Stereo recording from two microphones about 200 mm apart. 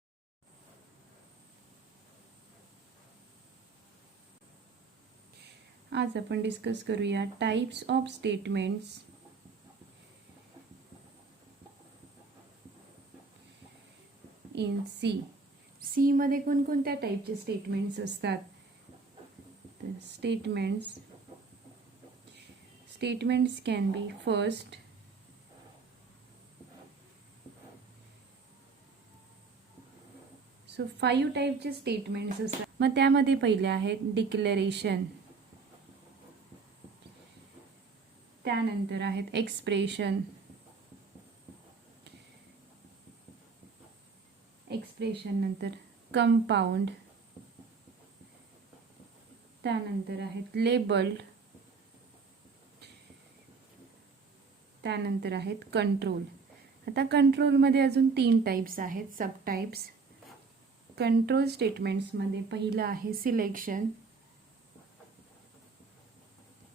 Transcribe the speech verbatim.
आज आपण डिस्कस करूया types of statements in C. C मध्ये कोणकोणत्या टाइपचे स्टेटमेंट्स असतात? तर statements statements can be first, so five टाइपचे स्टेटमेंट्स असतात. मग त्यामध्ये पहिले आहेत डिक्लेरेशन, त्यानंतर आहेत एक्सप्रेशन, एक्सप्रेशन नंतर कंपाउंड, त्यानंतर आहेत लेबल्ड, त्यानंतर आहेत कंट्रोल. आता कंट्रोल मध्ये अजून तीन टाइप्स आहेत, सब टाइप्स. कंट्रोल स्टेटमेंट्स मध्ये पहिलं आहे सिलेक्शन,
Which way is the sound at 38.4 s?
60° right (ahead or behind).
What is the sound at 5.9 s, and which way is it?
A woman's voice, 60° right (ahead or behind).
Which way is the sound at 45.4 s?
55° right (ahead or behind).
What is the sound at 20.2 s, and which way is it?
A woman's voice, 60° right (ahead or behind).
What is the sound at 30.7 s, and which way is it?
A woman's voice, 55° right (ahead or behind).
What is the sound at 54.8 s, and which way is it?
A woman's voice, 60° right (ahead or behind).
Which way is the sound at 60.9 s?
55° right (ahead or behind).